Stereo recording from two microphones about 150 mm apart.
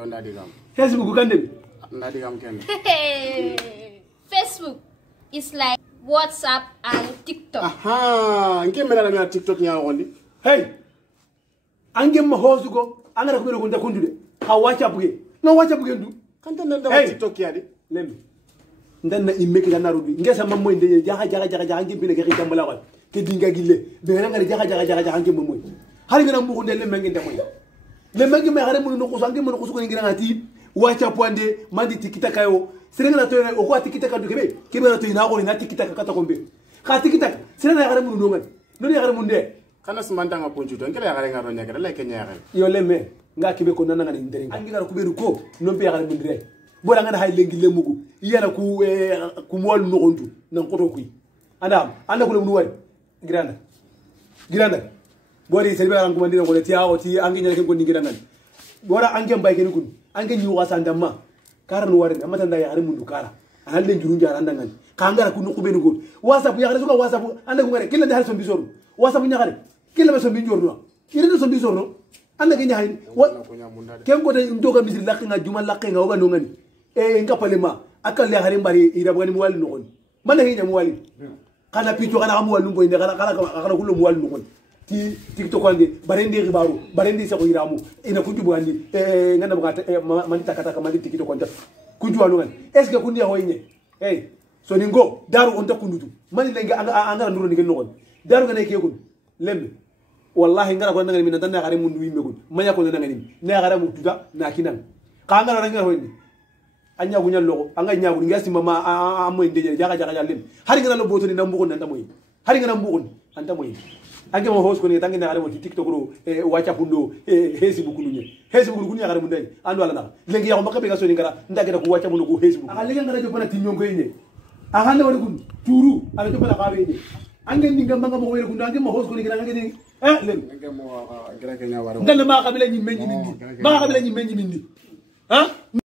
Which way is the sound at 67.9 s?
15° left (ahead or behind).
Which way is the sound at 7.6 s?
20° right (ahead or behind).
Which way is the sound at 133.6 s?
5° left (ahead or behind).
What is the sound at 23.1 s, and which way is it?
Speech, 20° left (ahead or behind).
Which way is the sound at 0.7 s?
15° left (ahead or behind).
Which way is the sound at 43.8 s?
15° left (ahead or behind).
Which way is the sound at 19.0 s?
20° left (ahead or behind).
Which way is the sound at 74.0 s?
20° left (ahead or behind).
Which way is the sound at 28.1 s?
25° left (ahead or behind).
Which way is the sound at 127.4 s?
10° left (ahead or behind).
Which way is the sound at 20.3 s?
20° left (ahead or behind).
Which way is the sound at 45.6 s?
20° left (ahead or behind).